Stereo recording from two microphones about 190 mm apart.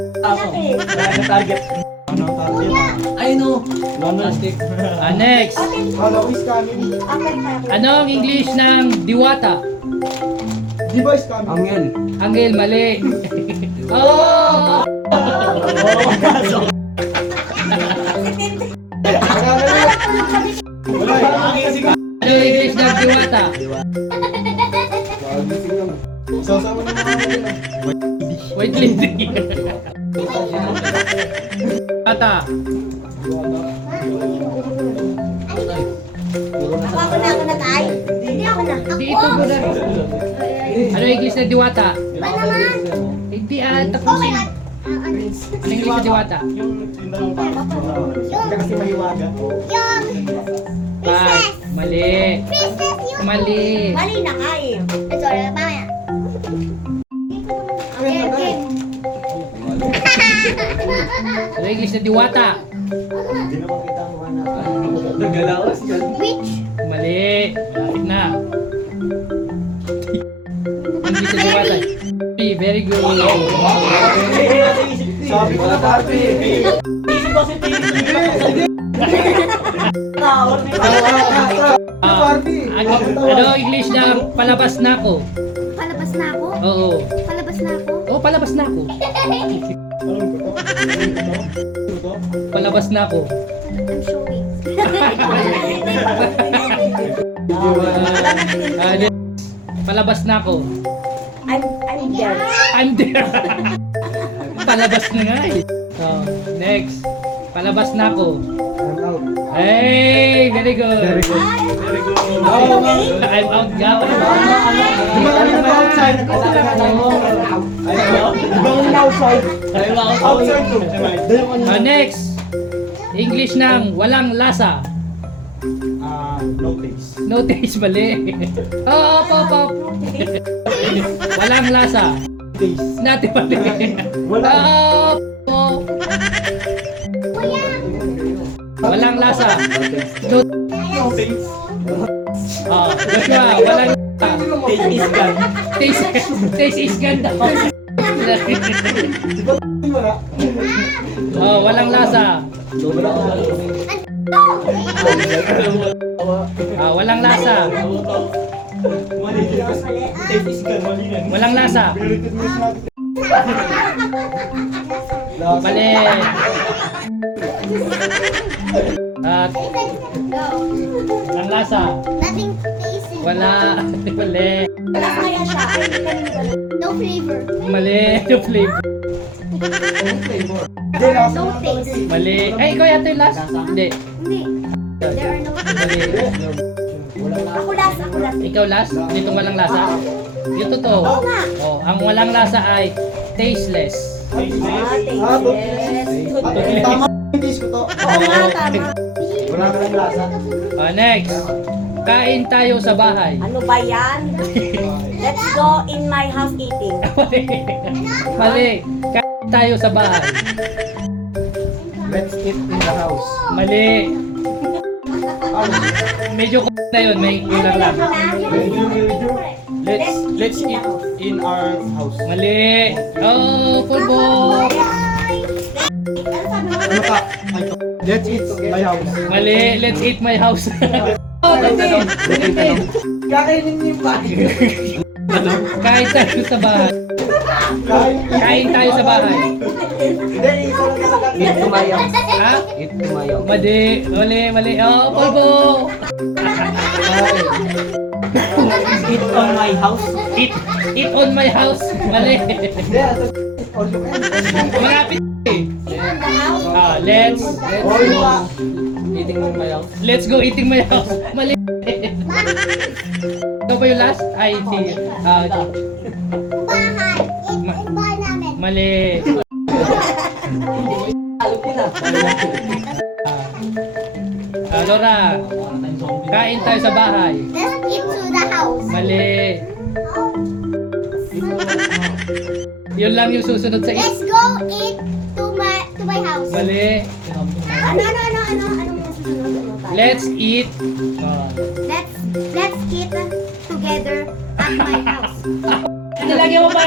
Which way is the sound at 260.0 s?
55° right (ahead or behind).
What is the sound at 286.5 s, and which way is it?
Speech, 55° right (ahead or behind).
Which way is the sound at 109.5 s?
60° right (ahead or behind).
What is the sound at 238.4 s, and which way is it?
Speech, 55° right (ahead or behind).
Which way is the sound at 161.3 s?
55° right (ahead or behind).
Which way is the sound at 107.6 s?
60° right (ahead or behind).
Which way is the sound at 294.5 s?
55° right (ahead or behind).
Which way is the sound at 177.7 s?
55° right (ahead or behind).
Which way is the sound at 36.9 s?
10° left (ahead or behind).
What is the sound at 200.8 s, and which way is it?
Speech, 55° right (ahead or behind).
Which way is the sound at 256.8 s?
55° right (ahead or behind).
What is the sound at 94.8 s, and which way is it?
Music, 60° right (ahead or behind).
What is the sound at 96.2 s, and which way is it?
Music, 60° right (ahead or behind).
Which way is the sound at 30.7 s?
Centre (ahead or behind).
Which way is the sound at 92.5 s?
60° right (ahead or behind).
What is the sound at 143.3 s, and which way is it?
A man's voice, 60° right (ahead or behind).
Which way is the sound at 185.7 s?
Centre (ahead or behind).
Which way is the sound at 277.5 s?
10° right (ahead or behind).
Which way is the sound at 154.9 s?
Centre (ahead or behind).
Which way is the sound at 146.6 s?
55° right (ahead or behind).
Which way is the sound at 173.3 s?
55° right (ahead or behind).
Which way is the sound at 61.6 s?
55° right (ahead or behind).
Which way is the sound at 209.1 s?
55° right (ahead or behind).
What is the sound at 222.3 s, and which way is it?
Music, 55° right (ahead or behind).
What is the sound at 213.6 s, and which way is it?
Child singing, 55° right (ahead or behind).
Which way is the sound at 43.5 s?
60° right (ahead or behind).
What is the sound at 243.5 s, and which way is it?
Music, 55° right (ahead or behind).